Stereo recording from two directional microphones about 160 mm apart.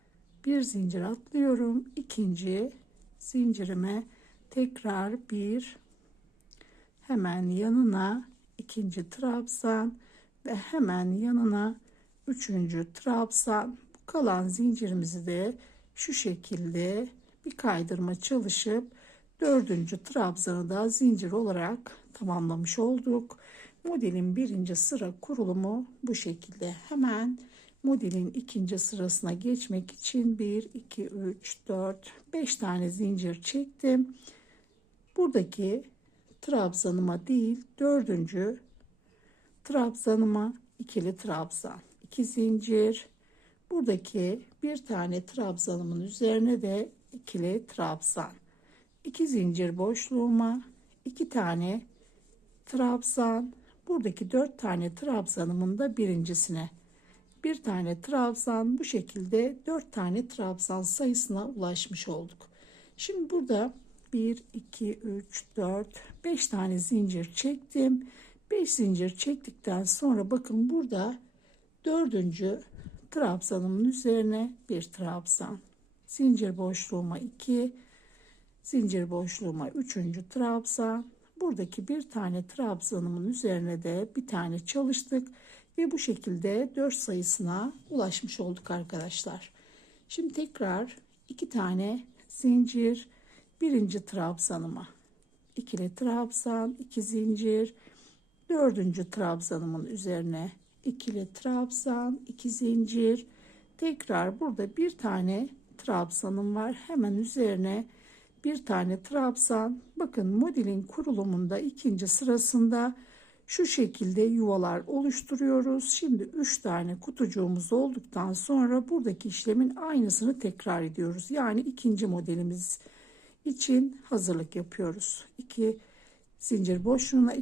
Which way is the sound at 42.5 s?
15° left (ahead or behind).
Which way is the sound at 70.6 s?
30° left (ahead or behind).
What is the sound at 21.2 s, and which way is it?
A woman's voice, 15° left (ahead or behind).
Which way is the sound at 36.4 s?
30° left (ahead or behind).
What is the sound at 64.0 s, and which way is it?
Speech, 15° left (ahead or behind).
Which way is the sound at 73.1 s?
15° left (ahead or behind).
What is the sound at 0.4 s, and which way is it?
A woman's voice, 15° left (ahead or behind).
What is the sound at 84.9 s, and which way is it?
Speech, 10° left (ahead or behind).